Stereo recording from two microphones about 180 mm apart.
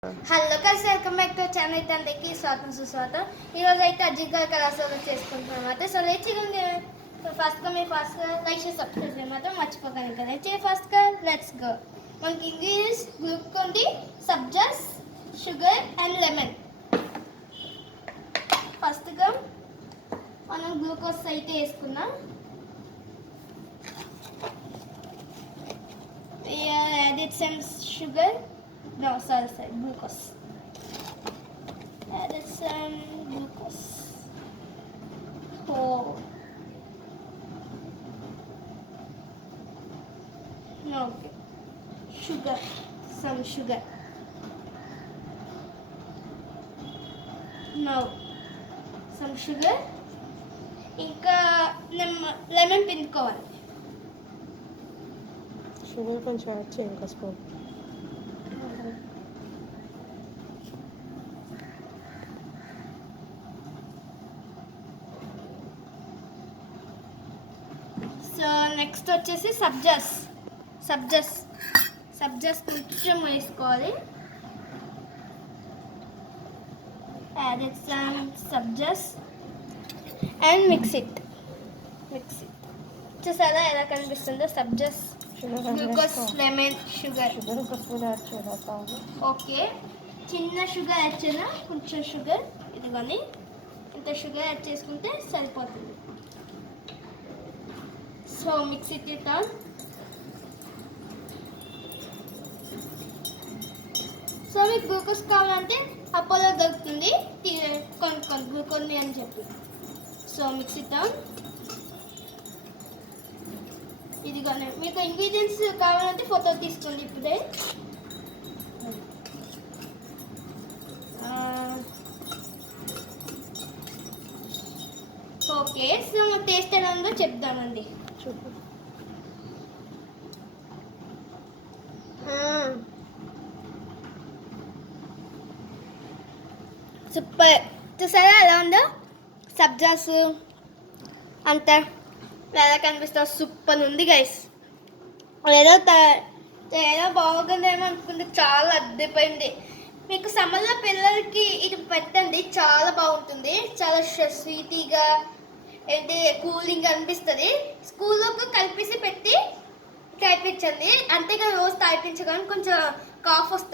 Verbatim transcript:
Hello guys, welcome back to channel. అయితే అందరికీ స్వాగతం సుస్వాగతం. ఈరోజు అయితే అజిత్ గారి కళాశాలలో చేసుకుంటున్నాం అయితే. సో లేచిగా ఫస్ట్గా మీరు ఫస్ట్గా లైక్ చేసి సబ్స్క్రైబ్ చేయడం మాత్రం మర్చిపోకండి కదా. అయితే ఫస్ట్గా లెట్స్ గో. మనకి ingredients Glucon D, సబ్జాస్, sugar and lemon. ఫస్ట్గా మనం గ్లూకోజ్ అయితే వేసుకుందాం. We added some sugar. No, sorry, sorry, glucose. Added some glucose. Oh. No, okay. Sugar. Some sugar. No. Some sugar. ఇంకా లెమన్ పిండుకోవాలి. షుగర్ కొంచెం add చేయండి ఒక spoon. So next వచ్చేసి సబ్జాస్ సబ్జాస్ సబ్జాస్ కొంచెం వేసుకోవాలి. added some సబ్జాస్ and mix it mix it చూసారా ఎలా కనిపిస్తుందో. సబ్జాస్, గ్లూకోజ్, లెమన్, షుగర్. షుగర్ ఒక స్పూన్ యాడ్ చేయాలి. ఓకే, చిన్న షుగర్ యాడ్ చేయాలి. కొంచెం షుగర్ ఇదిగోని ఇంత షుగర్ యాడ్ చేసుకుంటే సరిపోతుంది. So mix it it on. So మీకు గ్లూకోజ్ కావాలంటే అపోలో దొరుకుతుంది, కొనుక్కోండి గ్లూకోజ్ అని చెప్పి. So mix it on. ఇదిగోనే మీకు ఇంగ్రీడియంట్స్ కావాలంటే ఫోటో తీసుకోండి ఇప్పుడే. ఓకే, సో టేస్ట్ ఎలా ఉందో చెప్దామండి. చూపు సూపర్. చూసారా ఎలా ఉందో సబ్జాస్ అంతా ఎలా కనిపిస్తా. సూపర్ ఉంది గైస్. ఏదో ఏదో బాగుందేమో అనుకుంటే చాలా అద్దెపోయింది. మీకు సమ్మర్లో పిల్లలకి ఇది పెట్టండి, చాలా బాగుంటుంది. చాలా స్వీటీగా ఏంటి కూలింగ్ అనిపిస్తుంది. స్కూల్లోకి కలిపేసి పెట్టి తాగిపించండి. అంతేగా రోజు తాగిపించగానే కొంచెం కాఫ్ వస్తుంది.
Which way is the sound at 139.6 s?
40° left (ahead or behind).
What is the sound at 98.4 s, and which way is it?
A child's voice, 25° left (ahead or behind).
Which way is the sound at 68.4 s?
40° left (ahead or behind).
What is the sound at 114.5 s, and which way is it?
A child's voice, 25° left (ahead or behind).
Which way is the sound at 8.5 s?
25° left (ahead or behind).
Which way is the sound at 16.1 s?
30° left (ahead or behind).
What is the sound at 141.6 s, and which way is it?
A woman's voice, 45° left (ahead or behind).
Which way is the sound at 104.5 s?
25° left (ahead or behind).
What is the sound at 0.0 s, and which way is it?
A child's voice, 15° left (ahead or behind).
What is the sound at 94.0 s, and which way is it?
A woman's voice, 30° left (ahead or behind).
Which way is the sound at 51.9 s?
35° left (ahead or behind).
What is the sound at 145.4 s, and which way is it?
A woman's voice, 25° left (ahead or behind).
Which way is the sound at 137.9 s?
55° left (ahead or behind).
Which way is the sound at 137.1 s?
40° left (ahead or behind).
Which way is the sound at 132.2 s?
15° left (ahead or behind).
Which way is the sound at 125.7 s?
30° left (ahead or behind).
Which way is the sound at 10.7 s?
15° left (ahead or behind).